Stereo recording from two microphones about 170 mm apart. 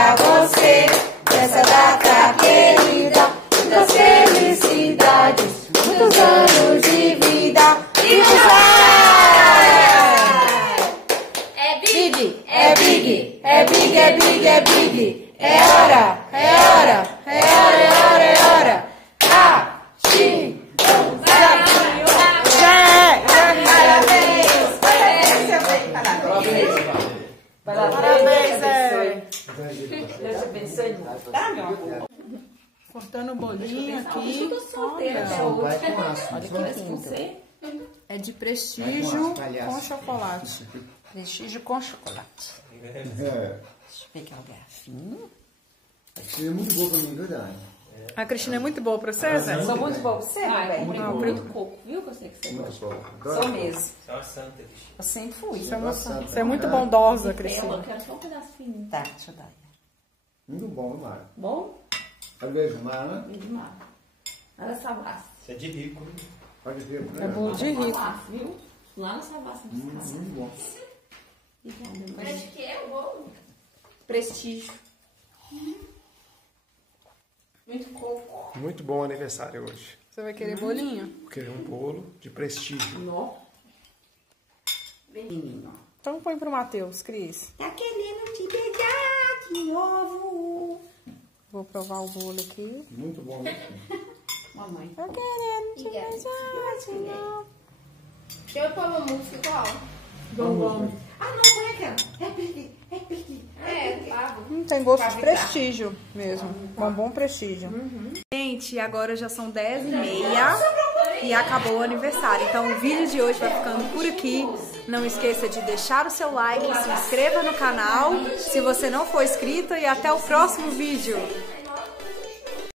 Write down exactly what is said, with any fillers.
pra você, dessa data querida, muitas felicidades, muitos anos de vida. É big, é big, é big, é big, é big. É hora, é hora, é hora, é hora, é hora. Ah, sim, vamos lá. Parabéns, parabéns, parabéns. Parabéns, é. Deus abençoe. Tá, meu amor. Cortando o bolinho aqui. Olha, olha que lindo. É de prestígio com chocolate. Prestígio com chocolate. É. Deixa eu pegar o garfinho. A Cristina é muito boa pra mim, verdade. A Cristina é muito boa pra você, Zé? Sou muito boa pra você, ah, velho? Muito boa. Muito coco, viu que eu sei que você gosta? Sou mesmo. Você é uma santa, Cristina. Eu sempre fui. Você é, uma santa. Você é muito bondosa, Cristina. Eu quero só um pedacinho. Tá, deixa eu dar. Muito bom, Mara. Bom? É beijo, Mara. Beijo, Mara. Olha essa Savassi. Você é de rico, né? Pode ver, né? É bom de rico. Savassi, viu? Lá no Savassi. Muito, muito bom. Obrigada. É de que é o bolo? Prestígio. Hum. Muito coco. Muito bom aniversário hoje. Você vai querer hum. bolinho? Vou querer um bolo de prestígio. Nó. Menino. Então põe pro Matheus, Cris. Tá querendo te pegar de novo. Vou provar o bolo aqui. Muito bom. Mamãe. Tá querendo te pegar de novo. Deixa eu pôr uma música igual. Vamos. Ah, não, põe aquela. É pique, é pique. É, claro. Hum, tem gosto de prestígio mesmo. Bombom prestígio. Uhum. Gente, agora já são dez e meia e acabou o aniversário. Então o vídeo de hoje vai ficando por aqui. Não esqueça de deixar o seu like, se inscreva no canal se você não for inscrito e até o próximo vídeo.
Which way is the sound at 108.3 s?
Centre (ahead or behind).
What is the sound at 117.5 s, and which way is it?
A woman's voice, centre (ahead or behind).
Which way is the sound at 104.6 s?
20° left (ahead or behind).